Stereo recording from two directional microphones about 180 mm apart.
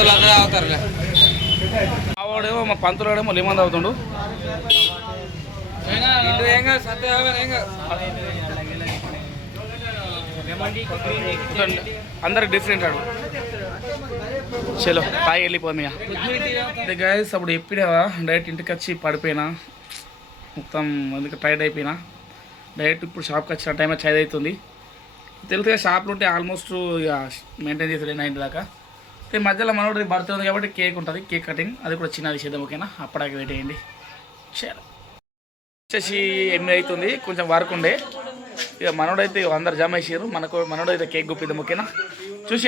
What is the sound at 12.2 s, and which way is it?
Speech, 5° right (ahead or behind).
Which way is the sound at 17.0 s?
Centre (ahead or behind).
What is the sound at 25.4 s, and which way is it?
Speech, 10° left (ahead or behind).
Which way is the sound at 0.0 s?
55° right (ahead or behind).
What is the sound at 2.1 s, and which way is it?
Speech, centre (ahead or behind).